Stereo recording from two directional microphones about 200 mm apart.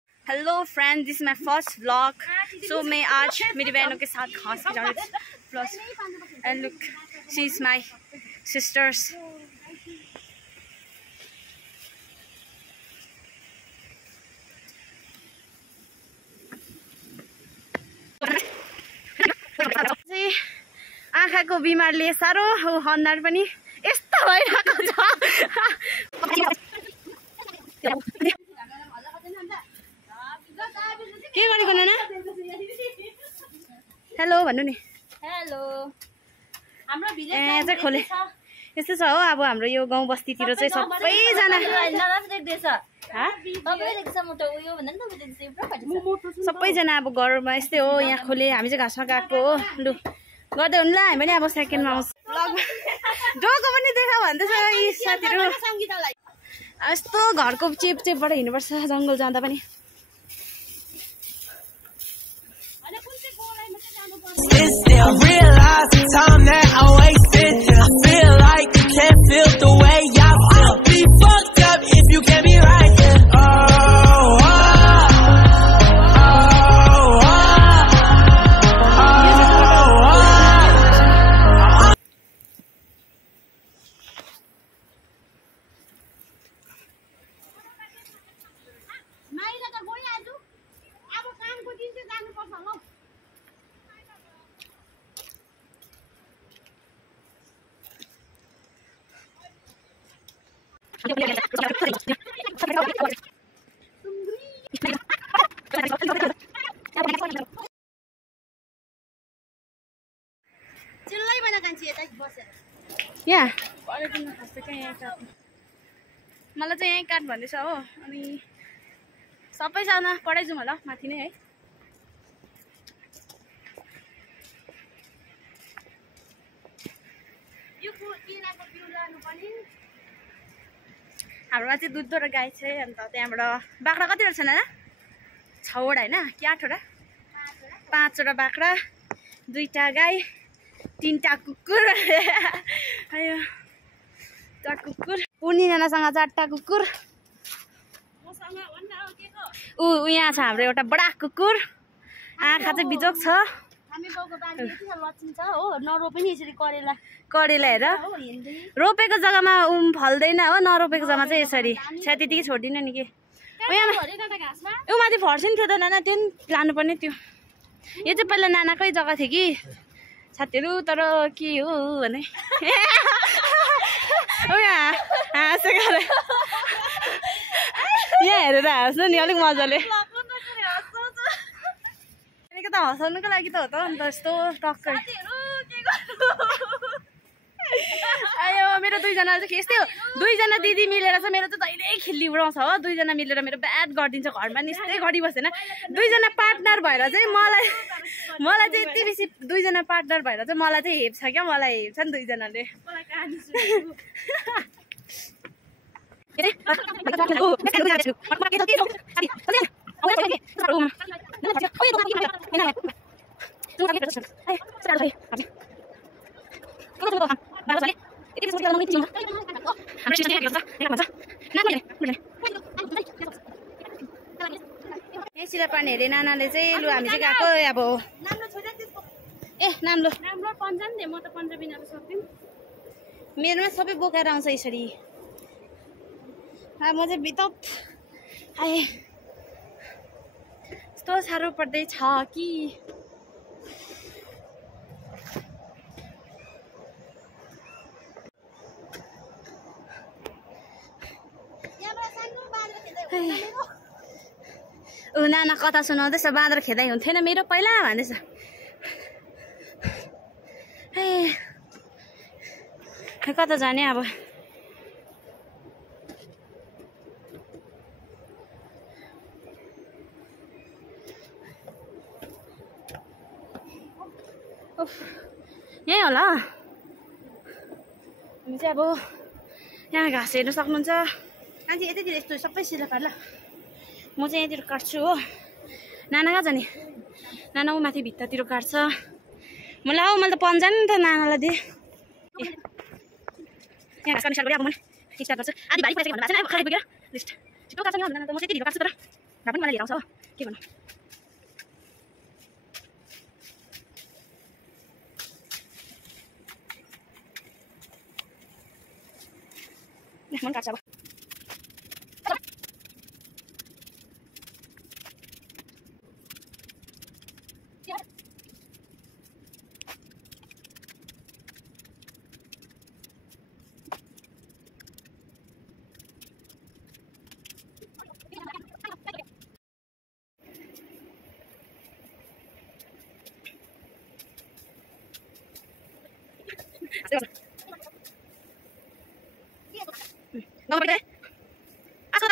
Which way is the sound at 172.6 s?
Centre (ahead or behind).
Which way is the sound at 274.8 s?
20° right (ahead or behind).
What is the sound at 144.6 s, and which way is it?
Speech, 5° left (ahead or behind).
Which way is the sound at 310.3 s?
5° left (ahead or behind).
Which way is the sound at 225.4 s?
10° right (ahead or behind).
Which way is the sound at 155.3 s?
25° left (ahead or behind).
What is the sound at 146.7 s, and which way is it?
Speech, 20° right (ahead or behind).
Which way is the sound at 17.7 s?
5° left (ahead or behind).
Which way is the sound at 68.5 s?
Centre (ahead or behind).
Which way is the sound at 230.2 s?
25° right (ahead or behind).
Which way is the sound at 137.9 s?
10° left (ahead or behind).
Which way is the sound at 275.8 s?
10° right (ahead or behind).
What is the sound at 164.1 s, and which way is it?
Speech, 30° right (ahead or behind).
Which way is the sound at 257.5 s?
10° left (ahead or behind).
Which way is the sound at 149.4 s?
10° left (ahead or behind).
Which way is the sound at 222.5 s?
40° left (ahead or behind).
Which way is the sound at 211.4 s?
15° left (ahead or behind).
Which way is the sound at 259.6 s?
30° left (ahead or behind).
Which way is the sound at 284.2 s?
Centre (ahead or behind).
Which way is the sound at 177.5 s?
10° left (ahead or behind).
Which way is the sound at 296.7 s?
5° right (ahead or behind).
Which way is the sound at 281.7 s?
55° right (ahead or behind).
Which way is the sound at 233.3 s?
50° left (ahead or behind).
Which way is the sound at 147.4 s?
60° right (ahead or behind).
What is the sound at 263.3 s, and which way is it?
Speech, 5° left (ahead or behind).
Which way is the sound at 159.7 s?
10° left (ahead or behind).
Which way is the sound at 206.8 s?
15° right (ahead or behind).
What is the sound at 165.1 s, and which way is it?
Speech, 15° right (ahead or behind).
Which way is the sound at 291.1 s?
10° left (ahead or behind).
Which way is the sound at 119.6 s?
10° left (ahead or behind).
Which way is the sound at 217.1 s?
5° left (ahead or behind).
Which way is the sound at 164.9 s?
Centre (ahead or behind).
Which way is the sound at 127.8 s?
60° left (ahead or behind).